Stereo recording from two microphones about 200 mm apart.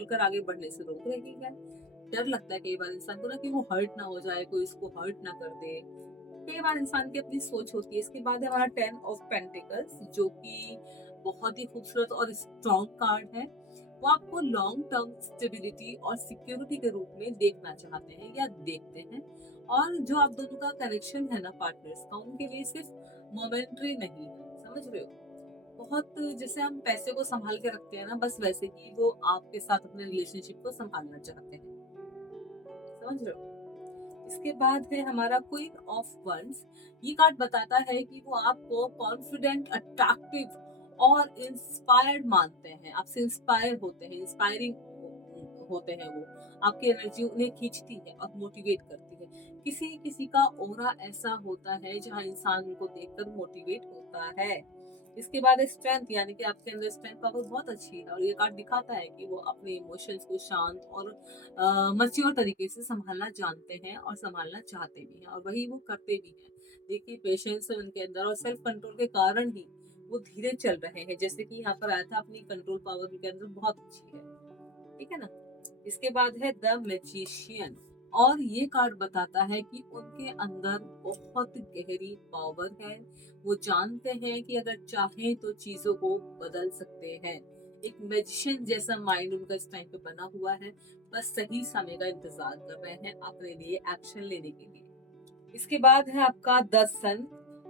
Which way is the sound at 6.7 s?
10° left (ahead or behind).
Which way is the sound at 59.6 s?
15° left (ahead or behind).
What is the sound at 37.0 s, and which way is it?
A woman's voice, 15° left (ahead or behind).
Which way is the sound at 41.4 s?
15° left (ahead or behind).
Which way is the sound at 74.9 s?
10° left (ahead or behind).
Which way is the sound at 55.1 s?
10° left (ahead or behind).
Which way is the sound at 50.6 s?
15° left (ahead or behind).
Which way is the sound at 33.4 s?
Centre (ahead or behind).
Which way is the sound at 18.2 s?
15° left (ahead or behind).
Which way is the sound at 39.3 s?
15° left (ahead or behind).